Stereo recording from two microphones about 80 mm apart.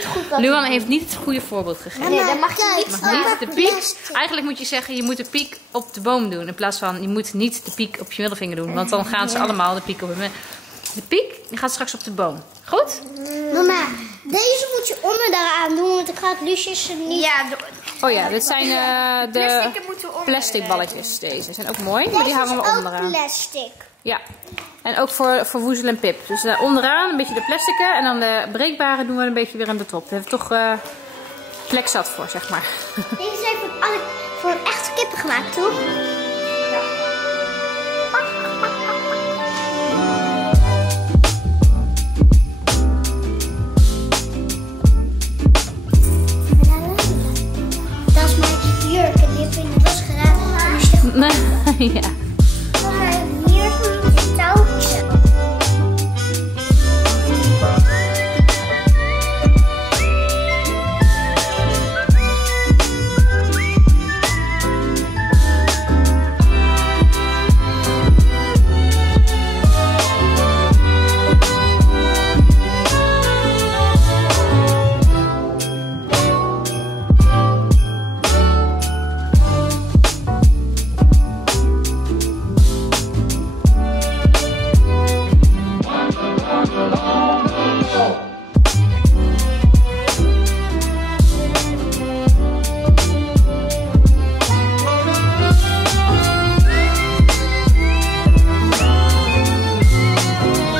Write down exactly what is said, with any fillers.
Luan heeft niet het goede voorbeeld gegeven. Nee, dat mag je niet. Mag niet. De piek, eigenlijk moet je zeggen, je moet de piek op de boom doen. In plaats van, je moet niet de piek op je middelvinger doen. Want dan gaan ze allemaal de piek op hun. De piek die gaat straks op de boom. Goed? Mama, deze moet je onder daaraan doen, want ik ga het lusjes niet... Ja, oh ja, dit zijn uh, de plastic balletjes. Deze zijn ook mooi, maar die hangen we onderaan. Deze is ook plastic. Ja, en ook voor, voor Woezel en Pip. Dus uh, onderaan een beetje de plastic en dan de breekbare doen we een beetje weer aan de top. Daar hebben we toch uh, plek zat voor, zeg maar. Deze zijn voor, alle, voor een echte kippen gemaakt, toch? Ja. Dat is mijn jurk en die heb ik in de was geraakt. Nee, ja. Hier is een touwtje.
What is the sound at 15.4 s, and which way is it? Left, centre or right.
A child's voice, centre.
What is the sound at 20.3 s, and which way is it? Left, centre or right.
Speech, left.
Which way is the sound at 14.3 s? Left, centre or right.
Right.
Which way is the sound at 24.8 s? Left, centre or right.
Left.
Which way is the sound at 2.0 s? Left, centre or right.
Left.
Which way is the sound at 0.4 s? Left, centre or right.
Centre.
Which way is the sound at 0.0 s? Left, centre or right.
Centre.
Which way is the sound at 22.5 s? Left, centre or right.
Right.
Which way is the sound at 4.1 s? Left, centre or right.
Centre.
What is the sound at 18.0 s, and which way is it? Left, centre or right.
Speech, left.